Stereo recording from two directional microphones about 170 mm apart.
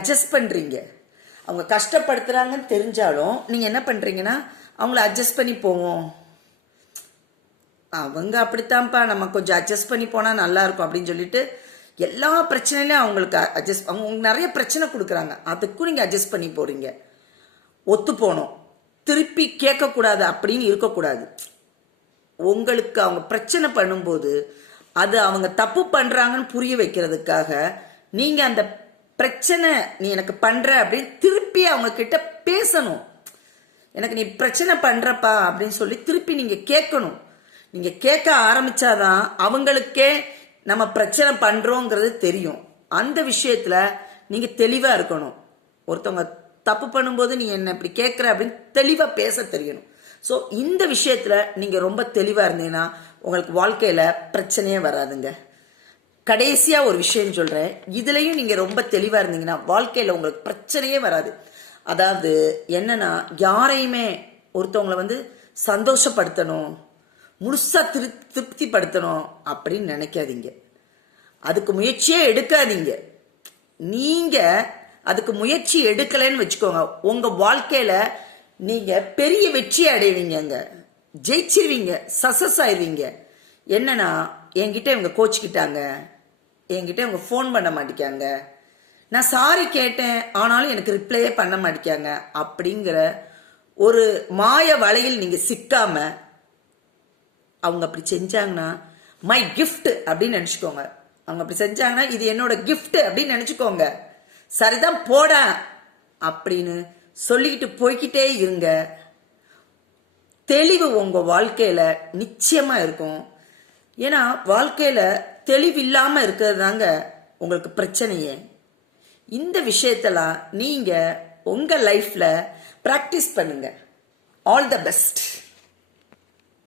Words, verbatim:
Adjust பண்ணுறீங்க. அவங்க கஷ்டப்படுத்துகிறாங்கன்னு தெரிஞ்சாலும் நீங்கள் என்ன பண்ணுறீங்கன்னா அவங்கள அட்ஜஸ்ட் பண்ணி போவோம், அவங்க அப்படித்தான்ப்பா, நம்ம கொஞ்சம் அட்ஜஸ்ட் பண்ணி போனால் நல்லாயிருக்கும் அப்படின்னு சொல்லிட்டு எல்லா பிரச்சனையிலையும் அவங்களுக்கு அட்ஜஸ்ட், அவங்க உங்களுக்கு நிறைய பிரச்சனை கொடுக்குறாங்க, அதுக்கும் நீங்கள் அட்ஜஸ்ட் பண்ணி போகிறீங்க. ஒத்து போகணும், திருப்பி கேட்கக்கூடாது அப்படின்னு இருக்கக்கூடாது. உங்களுக்கு அவங்க பிரச்சனை பண்ணும்போது அது அவங்க தப்பு பண்ணுறாங்கன்னு புரிய வைக்கிறதுக்காக நீங்கள் அந்த பிரச்சனை நீ எனக்கு பண்ணுற அப்படின்னு திருப்பி அவங்க கிட்ட பேசணும். எனக்கு நீ பிரச்சனை பண்ணுறப்பா அப்படின்னு சொல்லி திருப்பி நீங்கள் கேட்கணும். நீங்கள் கேட்க ஆரம்பித்தாதான் அவங்களுக்கே நம்ம பிரச்சனை பண்ணுறோங்கிறது தெரியும். அந்த விஷயத்தில் நீங்கள் தெளிவாக இருக்கணும். ஒருத்தவங்க தப்பு பண்ணும்போது நீ என்ன இப்படி கேட்குற அப்படின்னு தெளிவாக பேச தெரியணும். ஸோ இந்த விஷயத்தில் நீங்கள் ரொம்ப தெளிவாக இருந்தீங்கன்னா உங்களுக்கு வாழ்க்கையில் பிரச்சனையே வராதுங்க. கடைசியாக ஒரு விஷயம் சொல்கிறேன், இதுலேயும் நீங்கள் ரொம்ப தெளிவாக இருந்தீங்கன்னா வாழ்க்கையில் உங்களுக்கு பிரச்சனையே வராது. அதாவது என்னன்னா, யாரையுமே ஒருத்தவங்களை வந்து சந்தோஷப்படுத்தணும், முழுசாக திரு திருப்திப்படுத்தணும் அப்படின்னு நினைக்காதீங்க. அதுக்கு முயற்சியே எடுக்காதீங்க. நீங்கள் அதுக்கு முயற்சி எடுக்கலைன்னு வச்சுக்கோங்க, உங்கள் வாழ்க்கையில் நீங்கள் பெரிய வெற்றி அடைவீங்க, ஜெயிச்சிருவீங்க, சக்ஸஸ் ஆயிடுவீங்க. என்னன்னா, என்கிட்ட இவங்க கோச்சிக்கிட்டாங்க, என்கிட்ட இவங்க ஃபோன் பண்ண மாட்டேங்காங்க, நான் சாரி கேட்டேன் ஆனாலும் எனக்கு ரிப்ளையே பண்ண மாட்டேங்காங்க அப்படிங்கிற ஒரு மாய வலையில் நீங்கள் சிக்காம, அவங்க அப்படி செஞ்சாங்கன்னா மை கிஃப்ட் அப்படின்னு நினச்சிக்கோங்க. அவங்க அப்படி செஞ்சாங்கன்னா இது என்னோட கிஃப்ட் அப்படின்னு நினச்சிக்கோங்க. சரிதான் போட அப்படின்னு சொல்லிக்கிட்டு போய்கிட்டே இருங்க. தெளிவு உங்கள் வாழ்க்கையில் நிச்சயமாக இருக்கும். ஏன்னா வாழ்க்கையில் தெளிவு இல்லாமல் இருக்கிறதாங்க உங்களுக்கு பிரச்சனையே. இந்த விஷயத்தெல்லாம் நீங்கள் உங்கள் லைஃப்பில் ப்ராக்டிஸ் பண்ணுங்க. All the best.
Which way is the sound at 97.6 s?
15° right (ahead or behind).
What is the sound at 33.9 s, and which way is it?
Speech, 20° right (ahead or behind).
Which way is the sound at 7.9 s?
20° right (ahead or behind).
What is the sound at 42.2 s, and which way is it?
Speech, 15° right (ahead or behind).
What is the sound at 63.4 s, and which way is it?
A woman's voice, 15° right (ahead or behind).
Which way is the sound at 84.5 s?
20° right (ahead or behind).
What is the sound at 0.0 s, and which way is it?
A woman's voice, 15° right (ahead or behind).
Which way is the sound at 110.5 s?
15° right (ahead or behind).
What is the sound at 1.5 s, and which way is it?
Speech, 15° right (ahead or behind).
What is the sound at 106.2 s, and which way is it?
Speech, 15° right (ahead or behind).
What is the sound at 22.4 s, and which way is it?
Speech, 15° right (ahead or behind).